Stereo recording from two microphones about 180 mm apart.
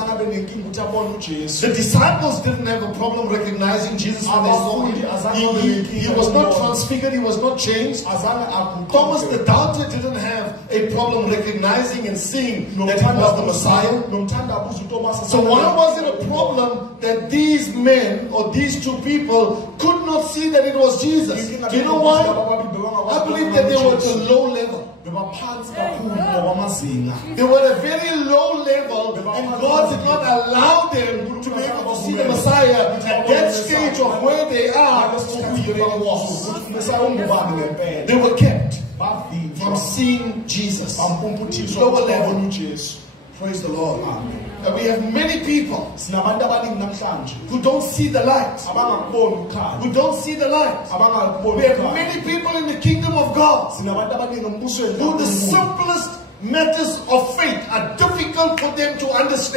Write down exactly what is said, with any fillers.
The disciples didn't have a problem recognizing Jesus when they saw him. He, he, he was not transfigured, he was not changed. Thomas the doubter didn't have a problem recognizing and seeing that he was the Messiah. So why was it a problem that these men or these two people could not see that it was Jesus? Do you know why? I believe that they were at a low level. They were at a very low level, and God did not allow them to be able to see the Messiah at that stage of where they are. They were kept from seeing Jesus. Lower level. Praise the Lord. And we have many people who don't see the light. Who don't see the light. We have many people in the kingdom of God who the simplest matters of faith are difficult for them to understand.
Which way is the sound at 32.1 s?
45° left (ahead or behind).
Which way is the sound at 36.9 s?
45° left (ahead or behind).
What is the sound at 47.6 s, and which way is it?
Speech, 45° left (ahead or behind).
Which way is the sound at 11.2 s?
45° left (ahead or behind).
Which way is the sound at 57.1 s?
45° left (ahead or behind).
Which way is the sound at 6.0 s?
45° left (ahead or behind).